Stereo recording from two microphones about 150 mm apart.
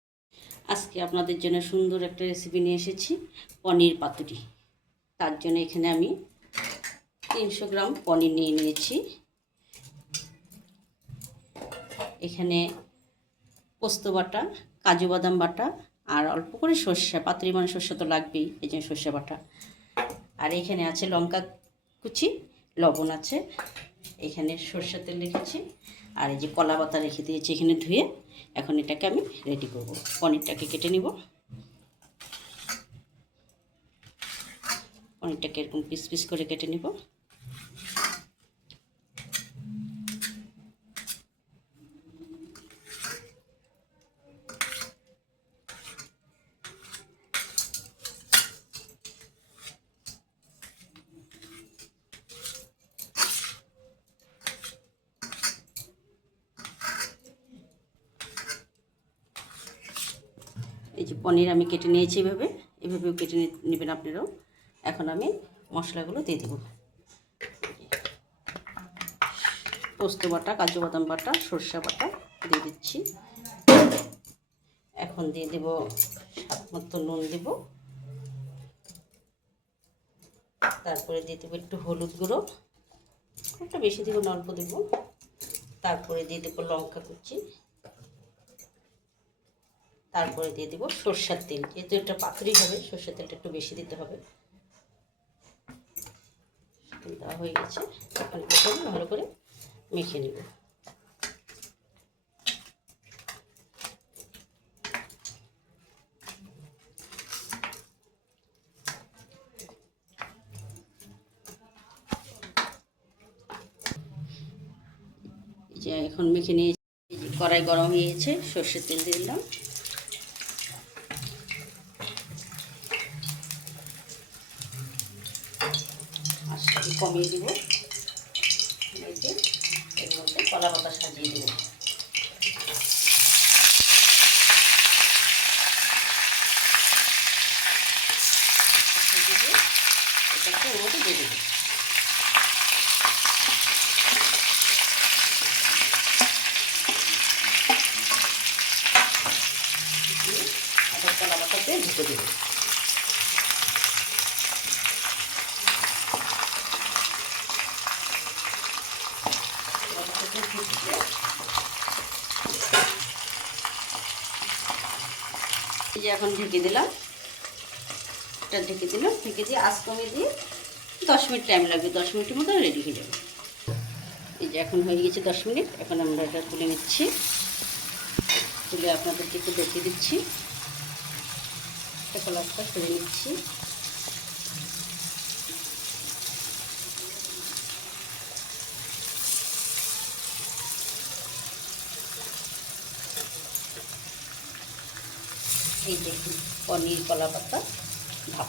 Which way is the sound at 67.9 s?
40° left (ahead or behind).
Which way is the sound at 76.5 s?
45° left (ahead or behind).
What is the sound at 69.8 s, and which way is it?
Cutlery, 35° left (ahead or behind).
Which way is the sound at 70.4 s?
30° left (ahead or behind).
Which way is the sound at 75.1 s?
50° left (ahead or behind).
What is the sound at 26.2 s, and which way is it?
Speech, 70° left (ahead or behind).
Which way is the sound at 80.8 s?
80° left.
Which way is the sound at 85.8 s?
50° left (ahead or behind).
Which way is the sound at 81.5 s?
45° left (ahead or behind).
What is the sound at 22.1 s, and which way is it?
Speech, 70° left (ahead or behind).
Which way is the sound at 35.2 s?
55° left (ahead or behind).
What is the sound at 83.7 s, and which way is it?
Speech, 60° left (ahead or behind).